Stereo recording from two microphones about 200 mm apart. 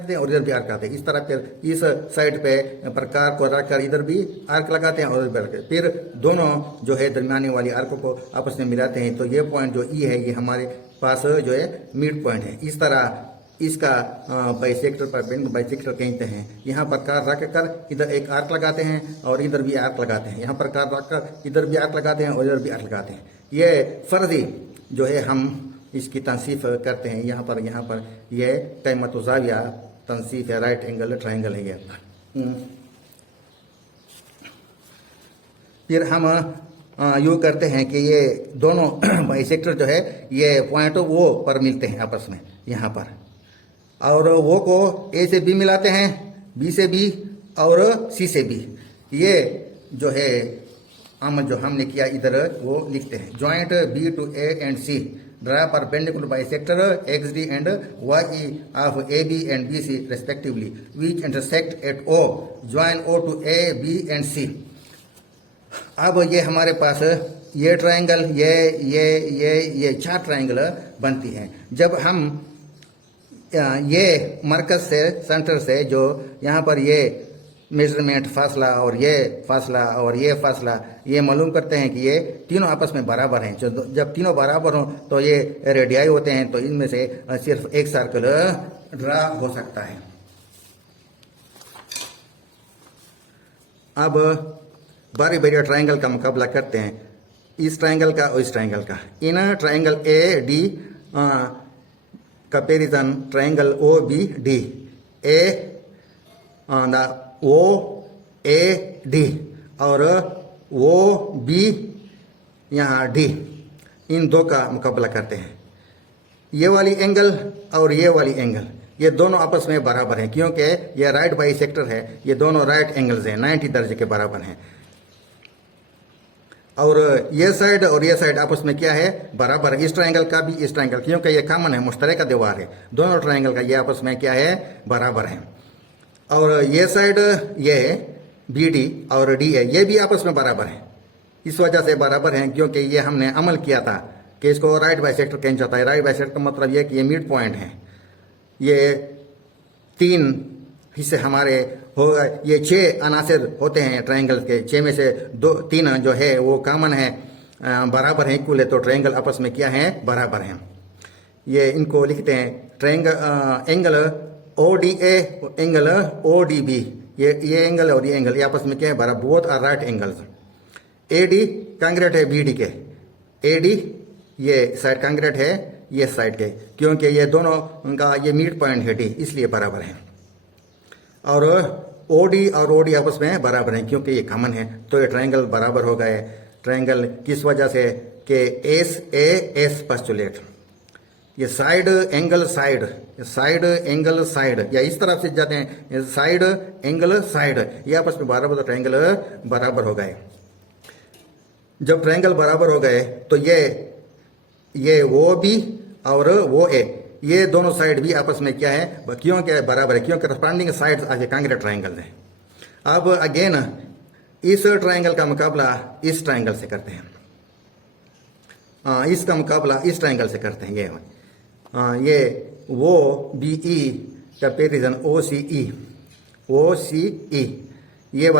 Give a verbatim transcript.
और इधर भी आर्क लगाते हैं। इस तरह फिर इस साइड पे प्रकार को रखकर इधर भी आर्क लगाते हैं और इधर भी, फिर दोनों जो है दरमियाने वाली आर्कों को आपस में मिलाते हैं। तो ये पॉइंट जो ई है ये हमारे पास जो है मिड पॉइंट है। इस तरह इसका बाइसेक्टर पर बाइसेक्टर कहते हैं। यहाँ प्रकार रख कर इधर एक आर्क लगाते हैं और इधर भी आर्क लगाते हैं। यहाँ प्रकार रख कर इधर भी आर्क लगाते हैं और इधर भी आर्क लगाते हैं। ये फर्जी जो है हम इसकी तनसीफ करते हैं। यहाँ पर यहाँ पर यह क़ीमत ज़ाविया तनसीफ है, राइट एंगल ट्राइंगल है ये। फिर हम यूँ करते हैं कि ये दोनों बाइसेक्टर जो है ये पॉइंट वो पर मिलते हैं आपस में यहाँ पर, और वो को ए से बी मिलाते हैं, बी से बी और सी से बी। ये जो है हम जो हमने किया इधर वो लिखते हैं। Joint B to A and C, draw perpendicular bisector x D and Y E of A B and B C respectively which intersect at O, join O two A B and सी। अब ये हमारे पास ये triangle ये ये ये ये चार triangle बनती हैं। जब हम ये मरकज से सेंटर से जो यहाँ पर ये मेजरमेंट फासला और ये फासला और ये फासला ये मालूम करते हैं कि ये तीनों आपस में बराबर हैं। जब तीनों बराबर हों तो ये रेडियाई होते हैं, तो इनमें से सिर्फ एक सर्कल ड्रा हो सकता है। अब बारी बारी ट्राइंगल का मुकाबला करते हैं, इस ट्राइंगल का और इस ट्राइंगल का। In triangle A D comparison triangle O B D, A the O A D और ओ बी यहाँ डी, इन दो का मुकाबला करते हैं। ये वाली एंगल और ये वाली एंगल ये दोनों आपस में बराबर हैं, क्योंकि ये राइट बाइसेक्टर है, ये दोनों राइट एंगल्स हैं, नब्बे दर्जे के बराबर हैं। और ये साइड और ये साइड आपस में क्या है, बराबर। इस ट्रायंगल का भी इस ट्रायंगल, क्योंकि ये कॉमन है, मुश्तरका दीवार है, दोनों ट्रायंगल का ये आपस में क्या है, बराबर है। और ये साइड ये है बी डी और डी है, ये भी आपस में बराबर है। इस वजह से बराबर है क्योंकि ये हमने अमल किया था कि इसको राइट बाइसेक्टर कहा जाता है। राइट बाइसेक्टर का मतलब ये कि ये मिड पॉइंट है। ये तीन हिस्से हमारे हो, ये छह अनासिर होते हैं ट्रायंगल के, छह में से दो तीन जो है वो कॉमन है, बराबर है, इक्वल है, तो ट्रायंगल आपस में क्या है, बराबर हैं। ये इनको लिखते हैं triangle angle O D A angle O D B, ये ये एंगल और ये एंगल ये आपस में क्या है, बराबर, both are right angles. A D कांग्रेट है बी डी के, ए डी ये साइड कांग्रेट है ये साइड के, क्योंकि ये दोनों का ये मिड पॉइंट है डी, इसलिए बराबर है। और ओडी और ओडी आपस में बराबर है क्योंकि ये कॉमन है, तो ये ट्रायंगल बराबर हो गए। ट्रायंगल किस वजह से कि एस ए एस पोस्टुलेट, ये side angle side, side angle side, या इस तरफ से जाते हैं साइड एंगल साइड, ये आपस में बराबर, तो ट्रायंगल बराबर हो गए। जब ट्रायंगल बराबर हो गए तो ये ये वो बी और वो ए, ये दोनों साइड भी आपस में क्या है, क्यों क्या है, बराबर है, क्योंकि करस्पॉन्डिंग साइड्स आगे कांग्रेट ट्रायंगल है। अब अगेन इस ट्रायंगल का मुकाबला इस ट्रायंगल से करते हैं, आ, इसका मुकाबला इस ट्रायंगल से करते हैं। ये आ, ये वो बी ई कंपेरिजन ओ सी ई, ओ सी ई, ये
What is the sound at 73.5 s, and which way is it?
A man's voice, 50° right (ahead or behind).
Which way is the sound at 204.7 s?
60° right (ahead or behind).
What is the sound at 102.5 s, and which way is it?
Speech, 65° right (ahead or behind).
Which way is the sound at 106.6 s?
60° right (ahead or behind).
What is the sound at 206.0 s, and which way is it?
A man's voice, 60° right (ahead or behind).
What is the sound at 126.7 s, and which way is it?
A man's voice, 60° right (ahead or behind).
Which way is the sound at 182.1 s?
60° right (ahead or behind).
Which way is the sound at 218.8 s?
60° right (ahead or behind).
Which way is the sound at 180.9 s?
60° right (ahead or behind).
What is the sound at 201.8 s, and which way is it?
A man's voice, 60° right (ahead or behind).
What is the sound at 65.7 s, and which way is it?
A man's voice, 50° right (ahead or behind).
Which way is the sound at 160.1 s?
60° right (ahead or behind).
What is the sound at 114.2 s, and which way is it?
A man's voice, 60° right (ahead or behind).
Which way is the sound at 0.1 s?
60° right (ahead or behind).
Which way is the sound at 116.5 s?
60° right (ahead or behind).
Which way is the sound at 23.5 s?
60° right (ahead or behind).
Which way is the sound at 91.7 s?
25° right (ahead or behind).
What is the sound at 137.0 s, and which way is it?
A man's voice, 60° right (ahead or behind).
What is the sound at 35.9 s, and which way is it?
A man's voice, 50° right (ahead or behind).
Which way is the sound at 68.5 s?
50° right (ahead or behind).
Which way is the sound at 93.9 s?
60° right (ahead or behind).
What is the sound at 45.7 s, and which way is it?
A man's voice, 50° right (ahead or behind).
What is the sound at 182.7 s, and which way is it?
A man's voice, 65° right (ahead or behind).